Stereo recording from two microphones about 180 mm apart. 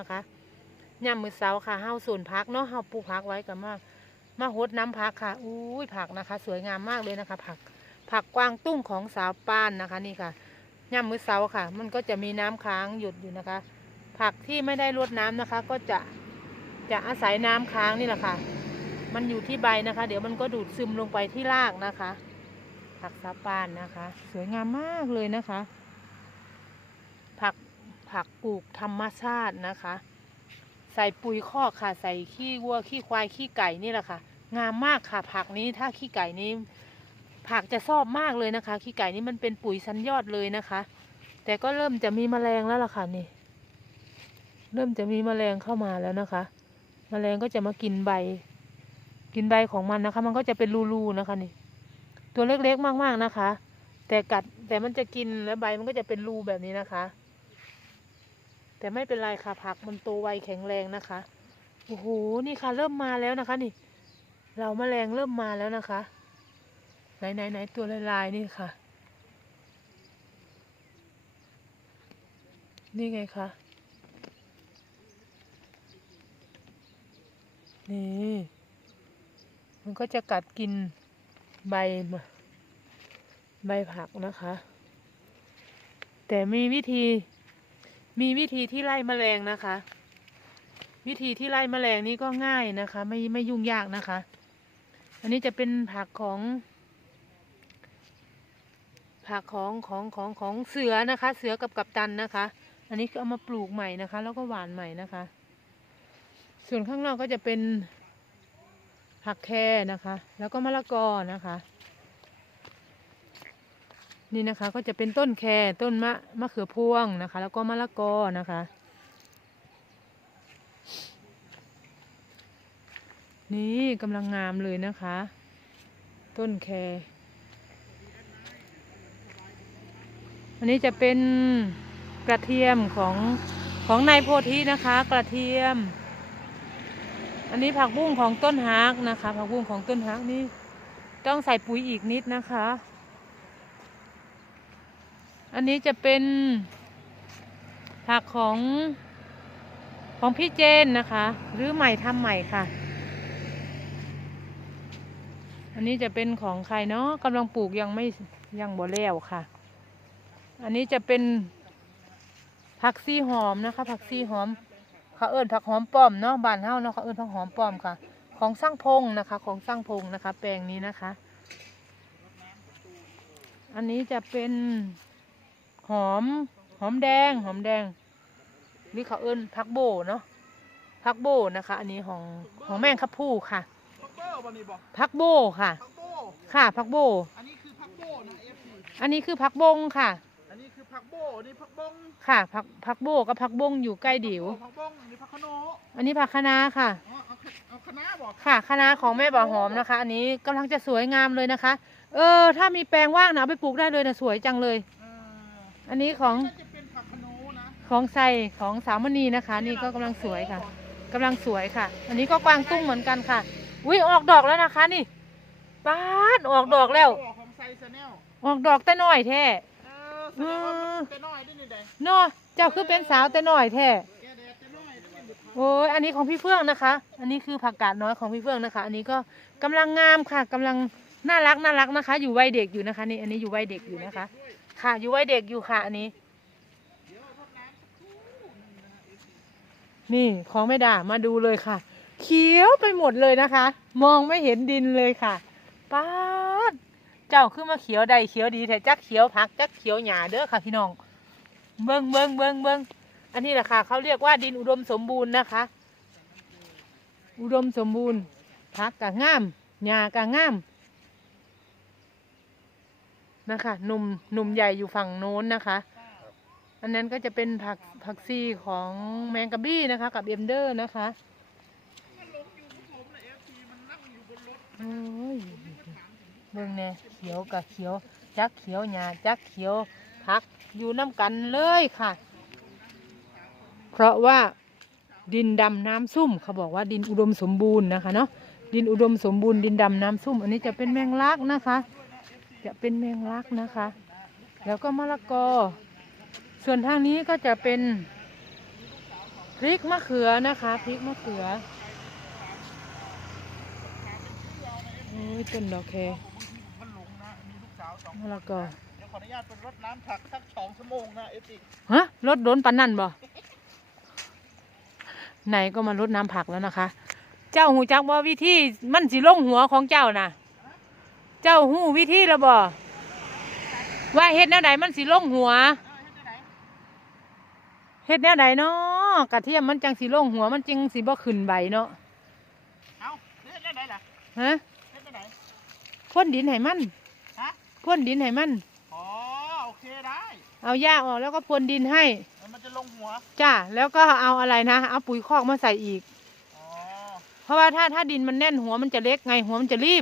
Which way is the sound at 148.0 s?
Centre (ahead or behind).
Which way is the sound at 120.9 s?
20° left (ahead or behind).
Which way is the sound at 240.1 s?
20° left (ahead or behind).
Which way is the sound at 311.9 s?
10° left (ahead or behind).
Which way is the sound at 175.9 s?
5° left (ahead or behind).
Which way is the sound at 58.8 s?
10° left (ahead or behind).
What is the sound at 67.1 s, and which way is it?
Speech, 10° left (ahead or behind).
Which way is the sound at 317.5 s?
15° right (ahead or behind).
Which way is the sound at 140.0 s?
Centre (ahead or behind).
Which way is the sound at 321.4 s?
10° right (ahead or behind).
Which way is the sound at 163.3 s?
15° left (ahead or behind).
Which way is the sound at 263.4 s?
15° left (ahead or behind).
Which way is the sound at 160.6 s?
5° right (ahead or behind).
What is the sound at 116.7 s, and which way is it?
Speech, 10° left (ahead or behind).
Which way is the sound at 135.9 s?
65° left (ahead or behind).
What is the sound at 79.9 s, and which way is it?
Speech, 10° left (ahead or behind).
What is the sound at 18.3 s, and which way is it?
Vehicle, 60° left (ahead or behind).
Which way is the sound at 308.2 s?
15° left (ahead or behind).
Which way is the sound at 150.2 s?
Centre (ahead or behind).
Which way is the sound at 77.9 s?
10° left (ahead or behind).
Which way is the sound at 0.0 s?
10° left (ahead or behind).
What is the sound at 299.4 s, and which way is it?
Speech, 20° left (ahead or behind).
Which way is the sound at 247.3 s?
15° left (ahead or behind).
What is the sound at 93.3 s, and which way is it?
Speech, 10° left (ahead or behind).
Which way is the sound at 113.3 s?
25° left (ahead or behind).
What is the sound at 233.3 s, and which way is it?
Speech, centre (ahead or behind).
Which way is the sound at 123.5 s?
10° left (ahead or behind).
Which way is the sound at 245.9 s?
10° left (ahead or behind).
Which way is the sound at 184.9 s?
10° left (ahead or behind).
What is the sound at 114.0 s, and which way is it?
Speech, 20° left (ahead or behind).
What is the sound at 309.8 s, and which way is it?
Speech, centre (ahead or behind).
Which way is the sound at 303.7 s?
15° left (ahead or behind).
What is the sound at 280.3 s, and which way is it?
Speech, 15° left (ahead or behind).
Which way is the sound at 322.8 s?
35° right (ahead or behind).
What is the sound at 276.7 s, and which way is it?
Speech, 15° left (ahead or behind).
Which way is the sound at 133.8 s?
5° right (ahead or behind).